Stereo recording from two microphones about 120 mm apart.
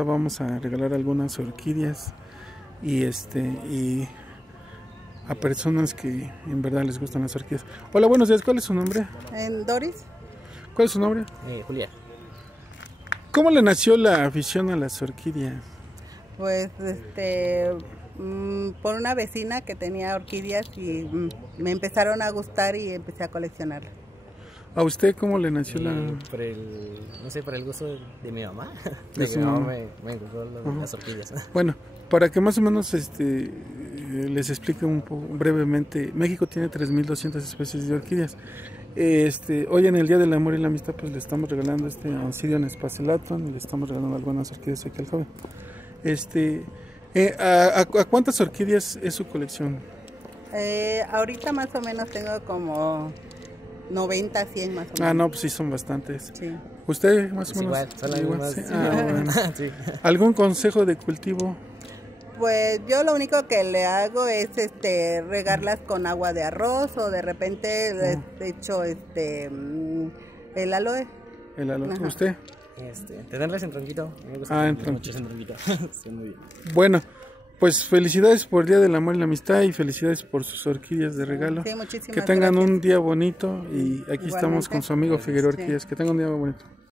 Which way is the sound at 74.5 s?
10° right (ahead or behind).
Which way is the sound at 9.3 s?
30° right (ahead or behind).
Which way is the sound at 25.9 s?
20° right (ahead or behind).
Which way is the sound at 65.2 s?
20° right (ahead or behind).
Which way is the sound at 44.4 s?
30° right (ahead or behind).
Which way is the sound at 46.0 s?
10° right (ahead or behind).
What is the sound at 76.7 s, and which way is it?
Speech, 15° right (ahead or behind).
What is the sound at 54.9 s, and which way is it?
Speech, 5° right (ahead or behind).